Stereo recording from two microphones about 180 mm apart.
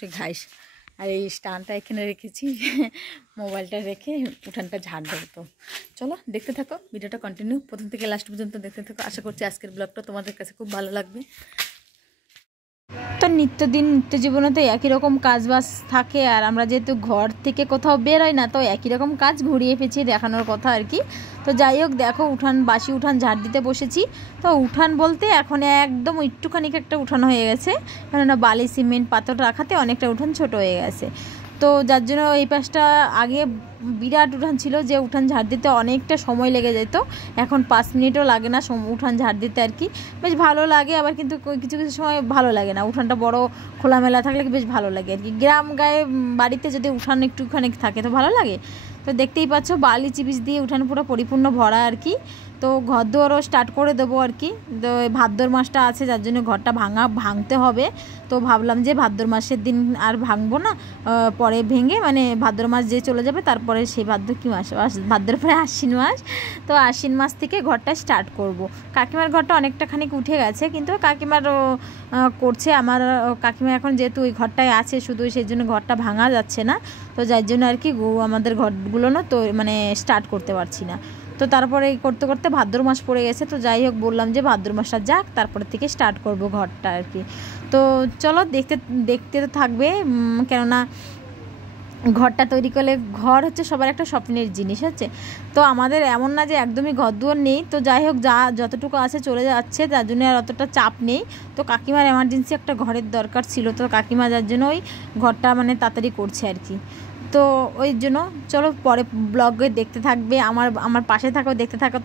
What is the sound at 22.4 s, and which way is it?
A woman's voice, 20° right (ahead or behind).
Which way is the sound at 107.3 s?
15° right (ahead or behind).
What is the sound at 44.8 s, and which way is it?
Speech, 20° right (ahead or behind).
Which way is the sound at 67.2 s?
15° right (ahead or behind).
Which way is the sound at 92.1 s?
15° right (ahead or behind).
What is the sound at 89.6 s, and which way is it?
A woman's voice, 15° right (ahead or behind).